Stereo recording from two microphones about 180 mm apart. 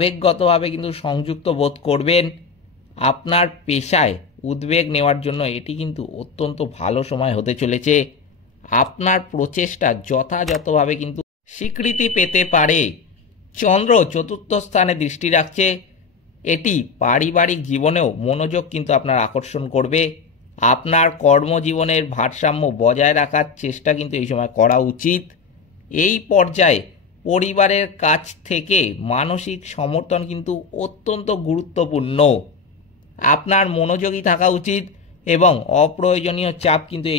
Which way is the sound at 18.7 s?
40° left (ahead or behind).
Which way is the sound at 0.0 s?
30° left (ahead or behind).